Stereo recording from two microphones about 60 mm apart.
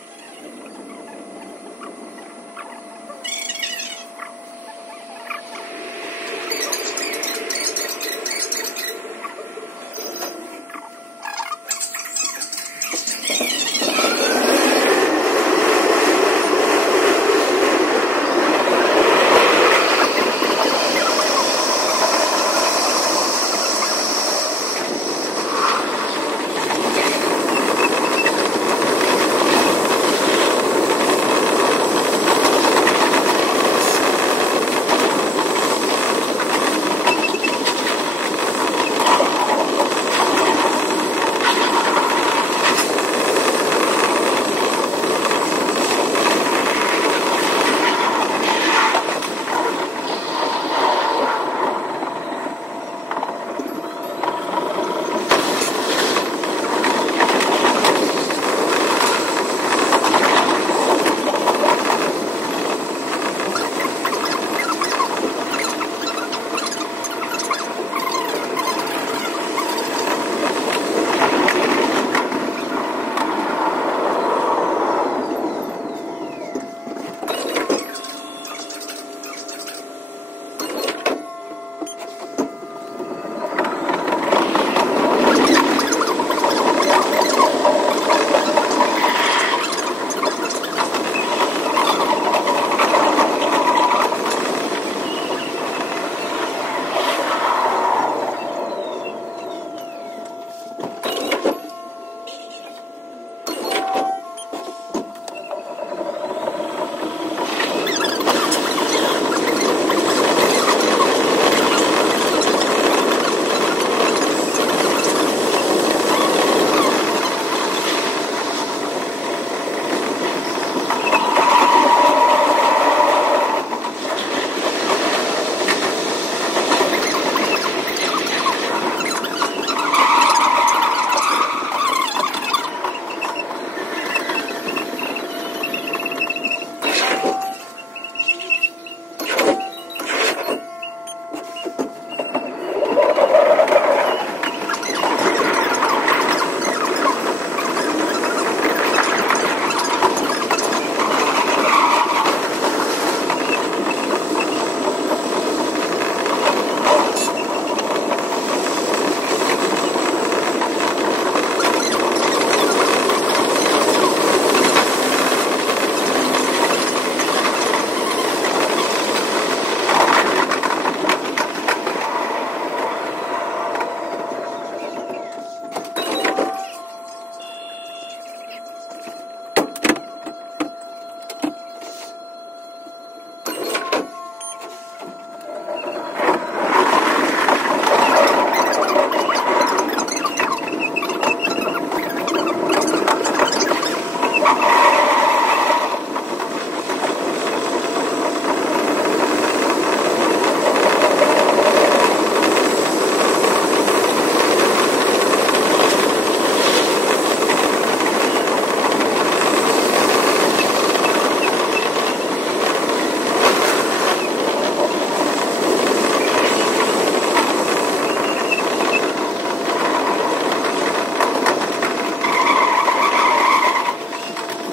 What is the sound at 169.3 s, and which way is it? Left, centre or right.
Vehicle, right.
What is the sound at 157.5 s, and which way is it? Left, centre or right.
Sewing machine, right.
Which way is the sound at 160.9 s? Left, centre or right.
Right.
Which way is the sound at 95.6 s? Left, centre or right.
Right.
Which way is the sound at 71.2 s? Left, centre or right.
Right.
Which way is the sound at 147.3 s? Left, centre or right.
Right.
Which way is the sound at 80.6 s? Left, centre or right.
Right.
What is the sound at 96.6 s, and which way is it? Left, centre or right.
Vehicle, right.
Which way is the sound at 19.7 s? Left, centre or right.
Right.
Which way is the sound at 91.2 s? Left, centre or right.
Right.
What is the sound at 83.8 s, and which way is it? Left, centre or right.
Sewing machine, centre.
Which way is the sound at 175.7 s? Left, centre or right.
Right.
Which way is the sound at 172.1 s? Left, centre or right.
Right.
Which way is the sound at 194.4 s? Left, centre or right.
Right.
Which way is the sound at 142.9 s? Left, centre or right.
Right.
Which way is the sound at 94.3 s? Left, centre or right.
Right.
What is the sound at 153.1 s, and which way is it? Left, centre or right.
Mechanisms, right.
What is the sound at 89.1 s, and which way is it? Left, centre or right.
Mechanisms, right.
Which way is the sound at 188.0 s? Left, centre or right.
Right.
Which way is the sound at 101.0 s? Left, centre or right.
Right.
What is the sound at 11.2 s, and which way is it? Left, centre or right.
Cat, right.